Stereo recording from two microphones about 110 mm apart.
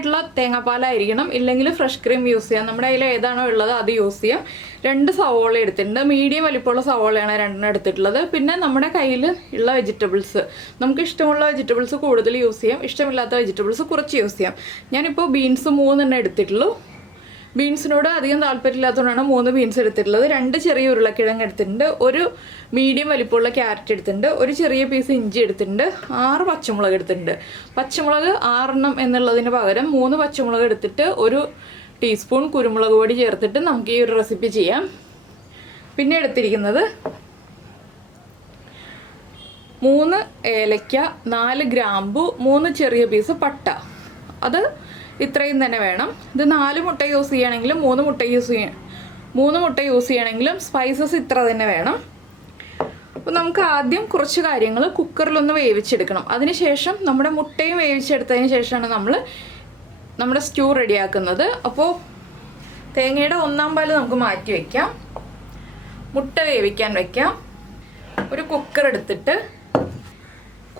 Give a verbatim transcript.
ുള്ള തേങ്ങാപ്പാലായിരിക്കണം, ഇല്ലെങ്കിൽ fresh cream use ചെയ്യാം. നമ്മുടെ കയ്യിൽ ഏതാണോ ഉള്ളത് അത് യൂസ് ചെയ്യാം. രണ്ട് സവോള എടുത്തിട്ടുണ്ട്, മീഡിയം വലിപ്പമുള്ള സവോളയാണ് രണ്ടെണ്ണം എടുത്തിട്ടുള്ളത്. പിന്നെ നമ്മുടെ കയ്യിൽ ഉള്ള വെജിറ്റബിൾസ്, നമുക്ക് ഇഷ്ടമുള്ള വെജിറ്റബിൾസ് കൂടുതൽ യൂസ് ചെയ്യാം, ഇഷ്ടമില്ലാത്ത വെജിറ്റബിൾസ് കുറച്ച് യൂസ് ചെയ്യാം. ഞാനിപ്പോൾ ബീൻസ് മൂന്നെണ്ണം എടുത്തിട്ടുള്ളൂ. ബീൻസിനോട് അധികം താല്പര്യമില്ലാത്തതുകൊണ്ടാണ് മൂന്ന് ബീൻസ് എടുത്തിട്ടുള്ളത്. രണ്ട് ചെറിയ ഉരുളക്കിഴങ്ങ് എടുത്തിട്ടുണ്ട്, ഒരു മീഡിയം വലിപ്പമുള്ള ക്യാരറ്റ് എടുത്തിട്ടുണ്ട്, ഒരു ചെറിയ പീസ് ഇഞ്ചി എടുത്തിട്ടുണ്ട്, ആറ് പച്ചമുളക് എടുത്തിട്ടുണ്ട്. പച്ചമുളക് ആറെണ്ണം എന്നുള്ളതിന് പകരം മൂന്ന് പച്ചമുളക് എടുത്തിട്ട് ഒരു ടീസ്പൂൺ കുരുമുളക് പൊടി ചേർത്തിട്ട് നമുക്ക് ഈ ഒരു റെസിപ്പി ചെയ്യാം. പിന്നെ എടുത്തിരിക്കുന്നത് മൂന്ന് ഏലക്ക, നാല് ഗ്രാമ്പു, മൂന്ന് ചെറിയ പീസ് പട്ട. അത് ഇത്രയും തന്നെ വേണം. ഇത് നാല് മുട്ട യൂസ് ചെയ്യുകയാണെങ്കിലും മൂന്ന് മുട്ട യൂസ് ചെയ്യാം മൂന്ന് മുട്ട യൂസ് ചെയ്യണമെങ്കിലും സ്പൈസസ് ഇത്ര തന്നെ വേണം. അപ്പോൾ നമുക്ക് ആദ്യം കുറച്ച് കാര്യങ്ങൾ കുക്കറിലൊന്ന് വേവിച്ചെടുക്കണം. അതിനുശേഷം നമ്മുടെ മുട്ടയും വേവിച്ചെടുത്തതിന് ശേഷമാണ് നമ്മൾ നമ്മുടെ സ്റ്റൂ റെഡിയാക്കുന്നത്. അപ്പോൾ തേങ്ങയുടെ ഒന്നാം പാല് നമുക്ക് മാറ്റി വയ്ക്കാം, മുട്ട വേവിക്കാൻ വയ്ക്കാം. ഒരു കുക്കർ എടുത്തിട്ട്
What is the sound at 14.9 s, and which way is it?
A woman's voice, 40° right (ahead or behind).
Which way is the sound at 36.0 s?
35° right (ahead or behind).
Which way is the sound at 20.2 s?
35° right (ahead or behind).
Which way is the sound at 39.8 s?
35° right (ahead or behind).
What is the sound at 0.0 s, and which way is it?
A woman's voice, 45° right (ahead or behind).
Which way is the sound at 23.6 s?
35° right (ahead or behind).